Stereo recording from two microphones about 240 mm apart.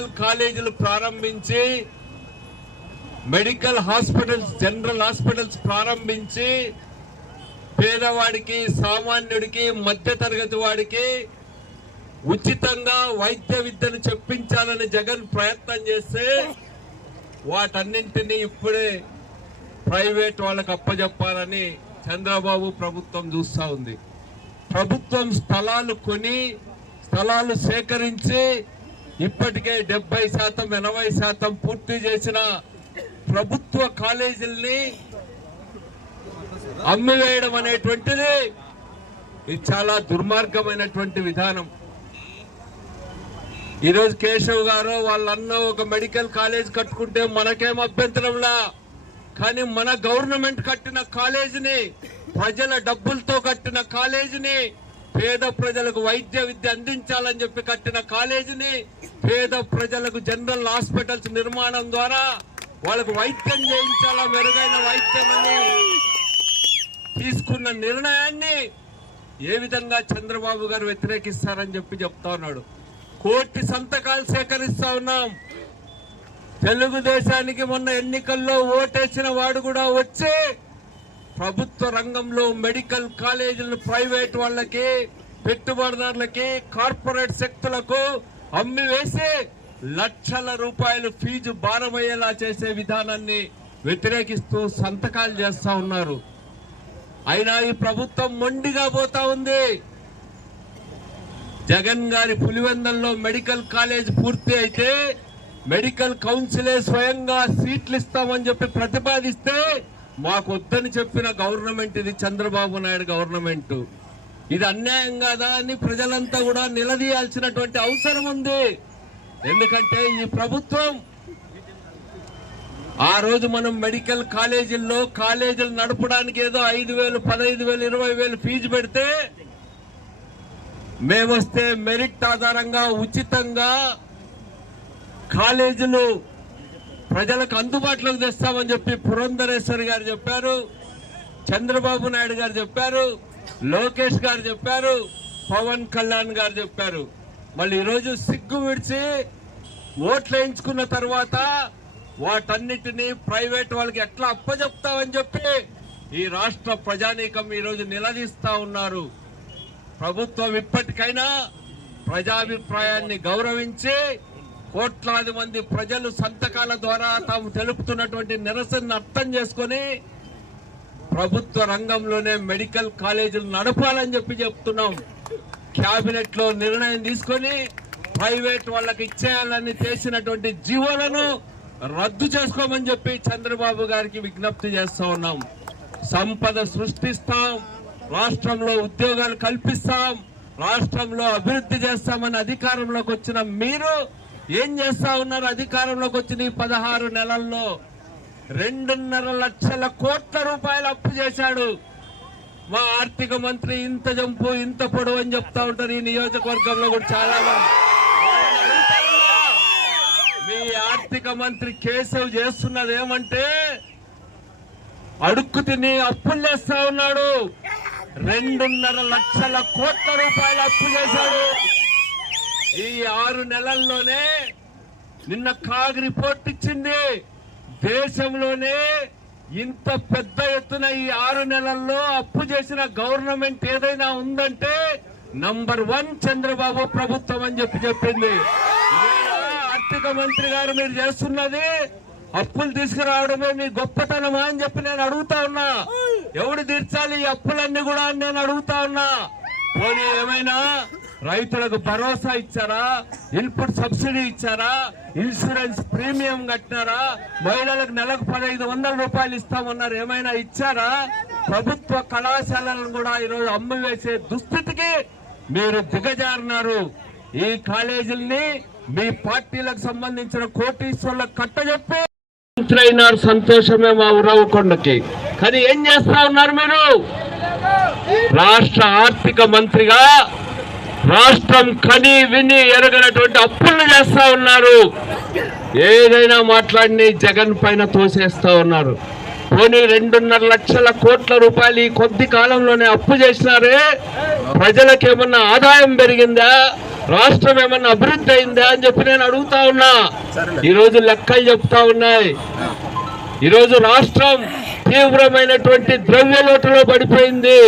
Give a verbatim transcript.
కాలేజీలు ప్రారంభించి medical hospitals general hospitals ప్రారంభించి పేదవాడికి సామాన్యుడికి మధ్య తరగతి వాడికి ఉచితంగా వైద్య విద్యను చెప్పించాలని జగన్ ప్రయత్నం చేస్తే వాటన్నింటినీ ఇప్పుడే ప్రైవేట్ వాళ్ళకి అప్పజెప్పాలని చంద్రబాబు ప్రభుత్వం చూస్తా ఉంది. ప్రభుత్వం స్థలాలు కొని స్థలాలు సేకరించి ఇప్పటికే డెబ్బై శాతం ఎనభై శాతం పూర్తి చేసిన ప్రభుత్వ కాలేజీల్ని అమ్మివేయడం అనేటువంటిది ఇది చాలా దుర్మార్గమైనటువంటి విధానం. ఈరోజు కేశవ్ గారు వాళ్ళన్న ఒక మెడికల్ కాలేజ్ కట్టుకుంటే మనకేం అభ్యంతరంలా, కానీ మన గవర్నమెంట్ కట్టిన కాలేజీని, ప్రజల డబ్బులతో కట్టిన కాలేజీని, పేద ప్రజలకు వైద్య విద్య అందించాలని చెప్పి కట్టిన కాలేజీని, పేద ప్రజలకు జనరల్ హాస్పిటల్స్ నిర్మాణం ద్వారా వాళ్ళకు వైద్యం చేయించాలా, మెరుగైన వైద్యం అని తీసుకున్న నిర్ణయాన్ని ఏ విధంగా చంద్రబాబు గారు వ్యతిరేకిస్తారని చెప్పి చెప్తా ఉన్నాడు. కోటి సంతకాలు సేకరిస్తా ఉన్నాం. తెలుగుదేశానికి మొన్న ఎన్నికల్లో ఓటేసిన వాడు కూడా వచ్చి ప్రభుత్వ రంగంలో మెడికల్ కాలేజీలను ప్రైవేట్ వాళ్ళకి, పెట్టుబడిదారులకి, కార్పొరేట్ శక్తులకు అమ్మి వేసి లక్షల రూపాయలు ఫీజు భారమయ్యేలా చేసే విధానాన్ని వ్యతిరేకిస్తూ సంతకాలు చేస్తా ఉన్నారు. అయినా ఈ ప్రభుత్వం మొండిగా పోతా ఉంది. జగన్ గారి పులివెందల్లో మెడికల్ కాలేజ్ పూర్తి అయితే మెడికల్ కౌన్సిలే స్వయంగా సీట్లు ఇస్తామని చెప్పి ప్రతిపాదిస్తే మాకు వద్దని చెప్పిన గవర్నమెంట్ ఇది చంద్రబాబు నాయుడు గవర్నమెంట్. ఇది అన్యాయం కాదా అని ప్రజలంతా కూడా నిలదీయాల్సినటువంటి అవసరం ఉంది. ఎందుకంటే ఈ ప్రభుత్వం ఆ రోజు మనం మెడికల్ కాలేజీల్లో కాలేజీలు నడపడానికి ఏదో ఐదు వేలు పదహైదు వేలు ఇరవై వేలు ఫీజు పెడితే మేమొస్తే మెరిట్ ఆధారంగా ఉచితంగా కాలేజీలు ప్రజలకు అందుబాటులోకి తెస్తామని చెప్పి పురంధరేశ్వరి గారు చెప్పారు, చంద్రబాబు నాయుడు గారు చెప్పారు, లోకేష్ గారు చెప్పారు, పవన్ కళ్యాణ్ గారు చెప్పారు. మళ్ళీ ఈరోజు సిగ్గు విడిచి ఓట్లు వేయించుకున్న తర్వాత వాటన్నిటినీ ప్రైవేట్ వాళ్ళకి ఎట్లా అప్పచెప్తామని చెప్పి ఈ రాష్ట్ర ప్రజానీకం ఈరోజు నిలదీస్తా ఉన్నారు. ప్రభుత్వం ఇప్పటికైనా ప్రజాభిప్రాయాన్ని గౌరవించి కోట్లాది మంది ప్రజలు సంతకాల ద్వారా తాము తెలుపుతున్నటువంటి నిరసనను అర్థం చేసుకుని ప్రభుత్వ రంగంలోనే మెడికల్ కాలేజీలు నడపాలని చెప్పి చెప్తున్నాం. కేబినెట్ లో నిర్ణయం తీసుకొని ప్రైవేట్ వాళ్ళకి ఇచ్చేయాలని చేసినటువంటి జీవోలను రద్దు చేసుకోమని చెప్పి చంద్రబాబు గారికి విజ్ఞప్తి చేస్తా ఉన్నాం. సంపద సృష్టిస్తాం, రాష్ట్రంలో ఉద్యోగాలు కల్పిస్తాం, రాష్ట్రంలో అభివృద్ధి చేస్తామని అధికారంలోకి వచ్చిన మీరు ఏం చేస్తా ఉన్నారు? అధికారంలోకి వచ్చిన ఈ పదహారు నెలల్లో రెండున్నర లక్షల కోట్ల రూపాయలు అప్పు చేశాడు మా ఆర్థిక మంత్రి. ఇంత జంపు ఇంత పొడవు అని చెప్తా ఉంటారు ఈ నియోజకవర్గంలో కూడా చాలా మంది. మీ ఆర్థిక మంత్రి కేశవ్ చేస్తున్నది ఏమంటే అడుక్కు తిని అప్పులు చేస్తా ఉన్నాడు. రెండున్నర లక్షల కోట్ల రూపాయలు అప్పు చేశాడు. ఈ ఆరు నెలల్లోనే నిన్న కాగ్ రిపోర్ట్ ఇచ్చింది, దేశంలోనే ఇంత పెద్ద ఎత్తున ఈ ఆరు నెలల్లో అప్పు చేసిన గవర్నమెంట్ ఏదైనా ఉందంటే నంబర్ వన్ చంద్రబాబు ప్రభుత్వం అని చెప్పి చెప్పింది. ఆర్థిక మంత్రి గారు మీరు చేస్తున్నది అప్పులు తీసుకురావడమే మీ గొప్పతనమా అని చెప్పి నేను అడుగుతా ఉన్నా. ఎవడు తీర్చాలి ఈ అప్పులన్నీ కూడా అని నేను అడుగుతా ఉన్నా. పోనీ ఏమైనా రైతులకు భరోసా ఇచ్చారా? ఇన్పుట్ సబ్సిడీ ఇచ్చారా? Insurance premium కట్టినారా? మహిళలకు నెలకు పదహైదు వందల రూపాయలు ఇస్తామన్నారు, ఏమైనా ఇచ్చారా? ప్రభుత్వ కళాశాలను కూడా ఈరోజు అమ్మివేసే దుస్థితికి మీరు దిగజారినారు. ఈ కాలేజీల్ని మీ పార్టీలకు సంబంధించిన కోటీశ్వర్లకు కట్టజెప్పి మంత్రి అయినారు, సంతోషమే మా ఉరవకొండకి. కానీ ఏం చేస్తా ఉన్నారు మీరు? రాష్ట్ర ఆర్థిక మంత్రిగా రాష్ట్రం కని విని ఎరగనటువంటి అప్పులు చేస్తా ఉన్నారు. ఏదైనా మాట్లాడి జగన్ పైన తోసేస్తా ఉన్నారు. పోనీ రెండున్నర లక్షల కోట్ల రూపాయలు ఈ కొద్ది కాలంలోనే అప్పు చేసినారే, ప్రజలకు ఏమన్నా ఆదాయం పెరిగిందా? రాష్ట్రం ఏమన్నా అభివృద్ధి అయిందా అని చెప్పి నేను అడుగుతా ఉన్నా. ఈరోజు లెక్కలు చెప్తా ఉన్నాయి. ఈరోజు రాష్ట్రం తీవ్రమైనటువంటి ద్రవ్య లోటులో పడిపోయింది.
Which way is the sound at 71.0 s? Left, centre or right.
Centre.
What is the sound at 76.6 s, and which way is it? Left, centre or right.
A man's voice, centre.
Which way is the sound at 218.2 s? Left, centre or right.
Centre.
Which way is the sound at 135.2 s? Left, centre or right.
Centre.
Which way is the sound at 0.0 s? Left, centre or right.
Centre.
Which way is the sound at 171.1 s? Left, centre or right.
Centre.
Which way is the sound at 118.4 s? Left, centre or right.
Centre.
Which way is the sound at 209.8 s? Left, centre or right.
Left.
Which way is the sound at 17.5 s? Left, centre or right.
Centre.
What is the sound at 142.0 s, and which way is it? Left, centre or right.
A man's voice, centre.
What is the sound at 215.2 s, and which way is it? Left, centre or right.
A man's voice, centre.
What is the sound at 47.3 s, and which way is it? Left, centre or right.
A man's voice, centre.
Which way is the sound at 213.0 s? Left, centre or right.
Centre.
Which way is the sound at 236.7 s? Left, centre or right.
Centre.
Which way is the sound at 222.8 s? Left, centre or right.
Centre.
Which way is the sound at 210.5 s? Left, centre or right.
Centre.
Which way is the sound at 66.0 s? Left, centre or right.
Left.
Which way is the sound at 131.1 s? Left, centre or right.
Centre.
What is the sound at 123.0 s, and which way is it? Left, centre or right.
A man's voice, centre.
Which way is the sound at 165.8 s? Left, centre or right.
Centre.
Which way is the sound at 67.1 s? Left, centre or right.
Centre.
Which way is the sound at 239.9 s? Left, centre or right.
Centre.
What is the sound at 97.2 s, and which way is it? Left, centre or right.
A man's voice, centre.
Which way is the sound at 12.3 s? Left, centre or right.
Centre.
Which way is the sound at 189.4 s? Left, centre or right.
Centre.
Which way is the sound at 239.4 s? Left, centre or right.
Centre.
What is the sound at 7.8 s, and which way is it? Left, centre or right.
A man's voice, centre.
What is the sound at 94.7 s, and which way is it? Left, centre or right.
A man's voice, centre.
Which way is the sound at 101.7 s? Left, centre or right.
Centre.